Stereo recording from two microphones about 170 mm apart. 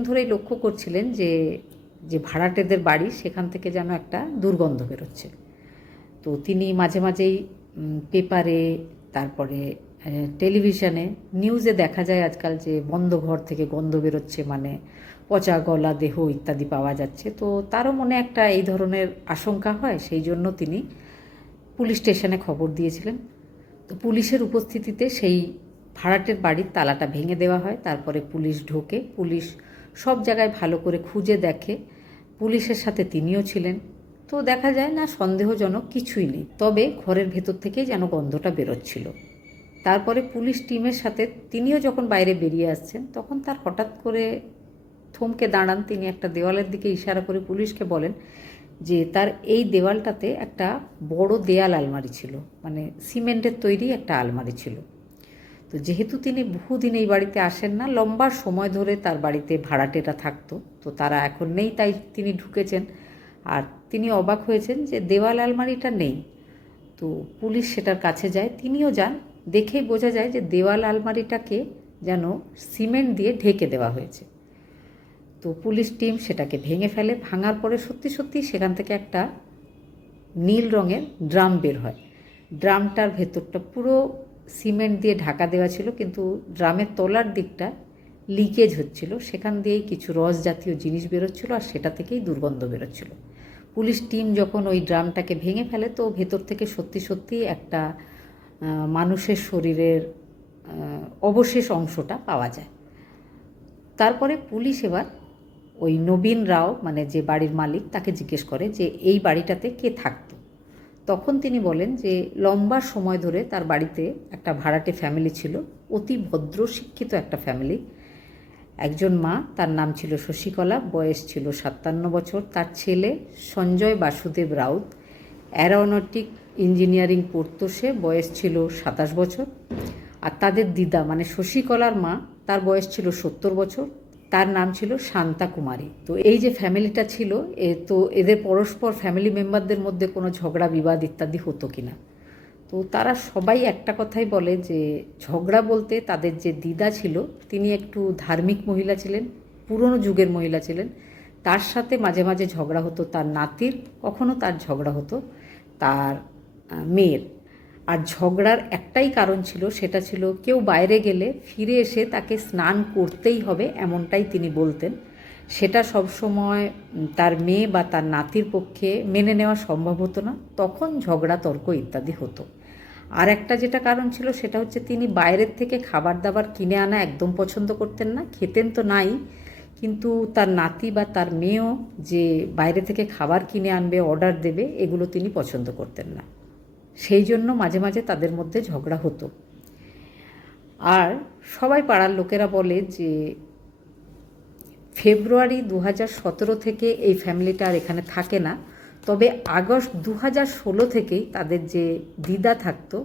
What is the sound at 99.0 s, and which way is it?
Speech, 20° right (ahead or behind).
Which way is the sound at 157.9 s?
15° right (ahead or behind).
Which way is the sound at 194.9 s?
15° right (ahead or behind).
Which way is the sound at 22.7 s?
15° right (ahead or behind).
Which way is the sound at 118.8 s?
15° right (ahead or behind).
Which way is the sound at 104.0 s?
15° right (ahead or behind).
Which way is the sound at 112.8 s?
20° right (ahead or behind).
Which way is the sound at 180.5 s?
15° right (ahead or behind).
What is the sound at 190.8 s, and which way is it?
A woman's voice, 15° right (ahead or behind).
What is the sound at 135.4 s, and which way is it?
A woman's voice, 15° right (ahead or behind).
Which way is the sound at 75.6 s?
15° right (ahead or behind).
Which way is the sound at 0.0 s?
15° right (ahead or behind).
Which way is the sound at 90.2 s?
20° right (ahead or behind).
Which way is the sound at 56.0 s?
15° right (ahead or behind).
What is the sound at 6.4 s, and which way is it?
A woman's voice, 10° right (ahead or behind).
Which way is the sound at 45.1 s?
15° right (ahead or behind).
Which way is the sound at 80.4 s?
15° right (ahead or behind).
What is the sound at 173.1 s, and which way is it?
A woman's voice, 15° right (ahead or behind).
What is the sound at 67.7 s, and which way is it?
Speech, 15° right (ahead or behind).